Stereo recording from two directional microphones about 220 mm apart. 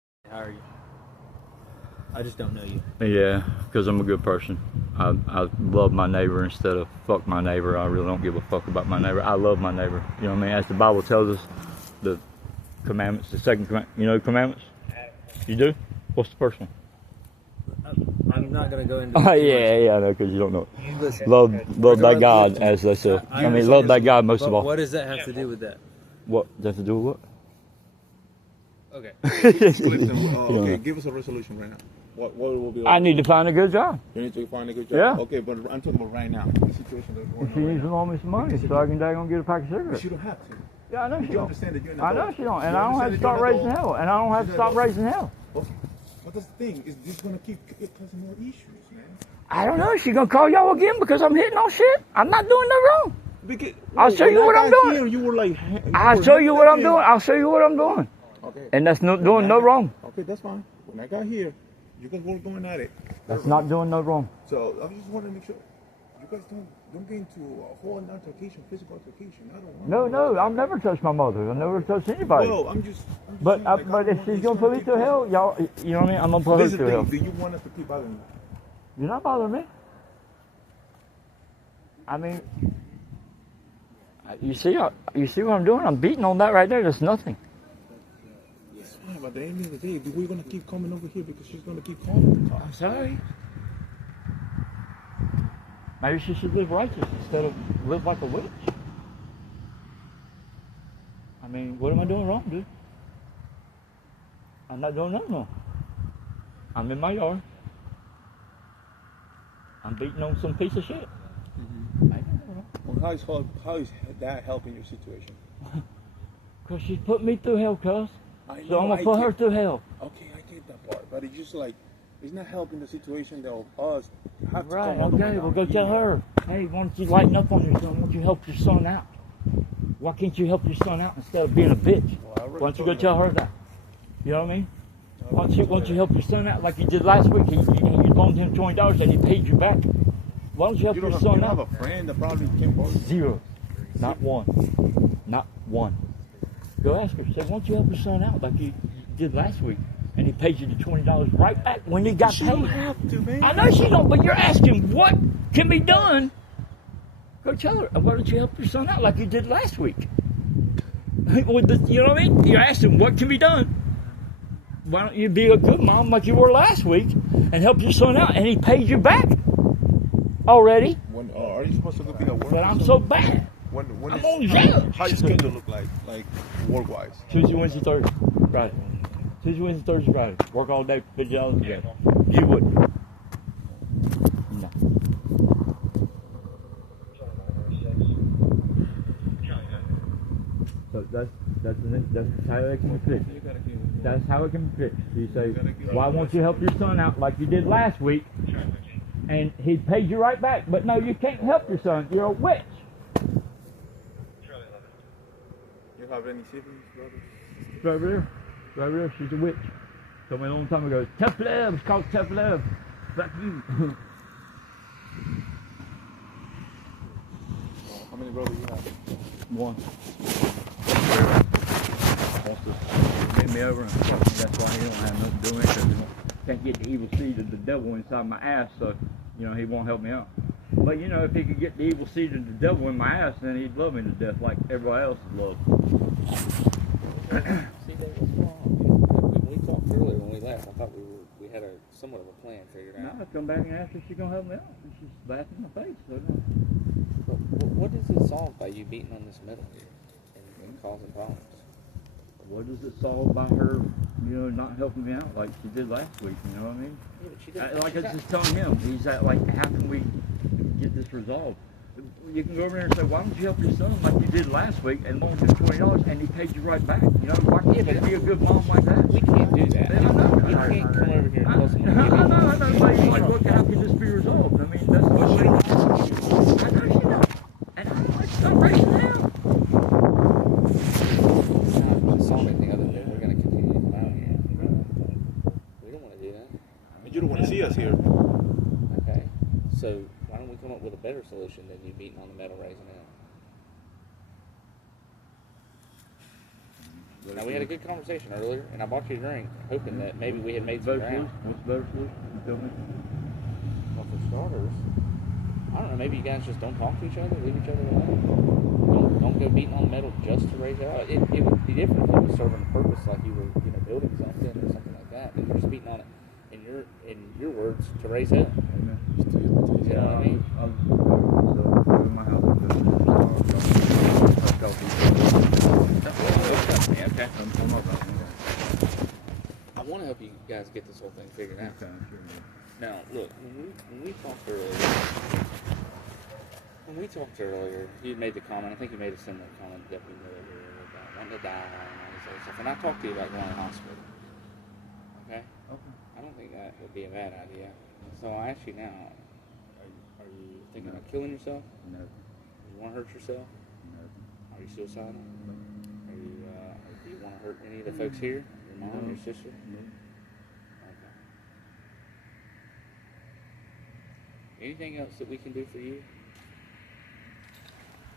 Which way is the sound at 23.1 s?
15° right (ahead or behind).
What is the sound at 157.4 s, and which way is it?
Speech, 45° left (ahead or behind).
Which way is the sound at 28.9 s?
Centre (ahead or behind).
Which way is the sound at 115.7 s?
30° left (ahead or behind).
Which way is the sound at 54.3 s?
20° right (ahead or behind).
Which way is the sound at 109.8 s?
25° left (ahead or behind).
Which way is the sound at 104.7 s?
30° left (ahead or behind).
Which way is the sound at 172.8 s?
30° left (ahead or behind).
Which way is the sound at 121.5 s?
25° right (ahead or behind).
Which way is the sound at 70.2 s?
10° right (ahead or behind).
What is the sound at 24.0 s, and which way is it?
Speech, centre (ahead or behind).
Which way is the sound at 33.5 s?
15° right (ahead or behind).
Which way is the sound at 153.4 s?
35° left (ahead or behind).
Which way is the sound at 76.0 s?
25° left (ahead or behind).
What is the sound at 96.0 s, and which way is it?
Speech, 25° left (ahead or behind).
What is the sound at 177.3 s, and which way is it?
Speech, 35° left (ahead or behind).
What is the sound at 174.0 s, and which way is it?
Speech, 45° left (ahead or behind).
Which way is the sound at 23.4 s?
30° right (ahead or behind).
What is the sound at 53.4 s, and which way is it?
Speech, 30° right (ahead or behind).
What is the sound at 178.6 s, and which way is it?
Speech, 45° left (ahead or behind).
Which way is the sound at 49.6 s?
15° right (ahead or behind).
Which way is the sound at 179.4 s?
35° left (ahead or behind).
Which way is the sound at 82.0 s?
5° left (ahead or behind).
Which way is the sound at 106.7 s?
25° left (ahead or behind).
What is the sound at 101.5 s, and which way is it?
Speech, 30° left (ahead or behind).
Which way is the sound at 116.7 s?
25° left (ahead or behind).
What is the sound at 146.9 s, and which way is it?
Speech, 30° left (ahead or behind).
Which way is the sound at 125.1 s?
45° left (ahead or behind).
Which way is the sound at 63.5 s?
15° right (ahead or behind).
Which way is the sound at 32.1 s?
30° right (ahead or behind).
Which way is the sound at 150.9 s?
40° left (ahead or behind).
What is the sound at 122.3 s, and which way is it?
Speech, 10° right (ahead or behind).